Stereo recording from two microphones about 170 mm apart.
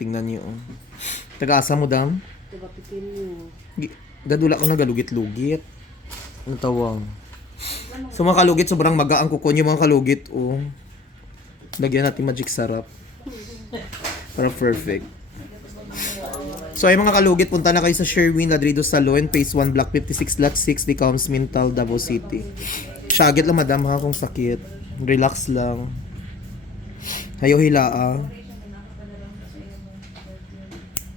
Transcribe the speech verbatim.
Tingnan niyo. Oh. Taga-asa mo, dam? Taga-pikin niyo. Dadula ko na galugit-lugit. Ano tawang? So mga kalugit, sobrang maga ang kuko niyo mga kalugit. Oh. Lagyan natin magic sarap. Para perfect. So ay mga kalugit, punta na kayo sa Sherwin Ladrido Salon, Phase one, Block fifty-six, Lot six, Decoms, Mintal, Davao City. Syagit lang madam ha kung sakit. Relax lang. Hayo hila ah.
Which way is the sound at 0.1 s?
40° left (ahead or behind).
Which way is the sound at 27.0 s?
50° left (ahead or behind).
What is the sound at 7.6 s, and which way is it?
Speech, 35° left (ahead or behind).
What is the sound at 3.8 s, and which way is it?
Speech, 60° left (ahead or behind).